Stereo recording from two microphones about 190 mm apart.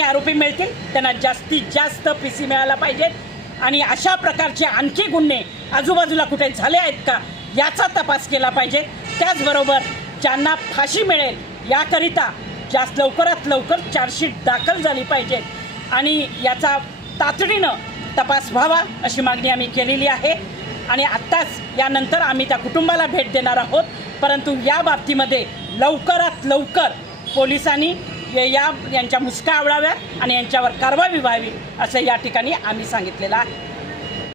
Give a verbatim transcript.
आरोपी मिळतील त्यांना जास्तीत जास्त पीसी मिळाला पाहिजे आणि अशा प्रकारचे आणखी गुन्हे आजूबाजूला कुठे झाले आहेत का याचा तपास केला पाहिजे। त्याचबरोबर ज्यांना फाशी मिळेल याकरिता जास्त लवकरात लवकर चार्जशीट दाखल झाली पाहिजे आणि याचा तातडीनं तपास व्हावा अशी मागणी आम्ही केलेली आहे आणि आत्ताच यानंतर आम्ही त्या कुटुंबाला भेट देणार आहोत। परंतु या बाबतीमध्ये लवकरात लवकर पोलिसांनी या यांच्या मुसका आवळाव्यात आणि यांच्यावर कारवाई व्हावी असं या ठिकाणी आम्ही सांगितलेलं आहे।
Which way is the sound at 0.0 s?
20° left (ahead or behind).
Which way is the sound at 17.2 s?
20° left (ahead or behind).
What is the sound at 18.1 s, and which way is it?
A woman's voice, 20° left (ahead or behind).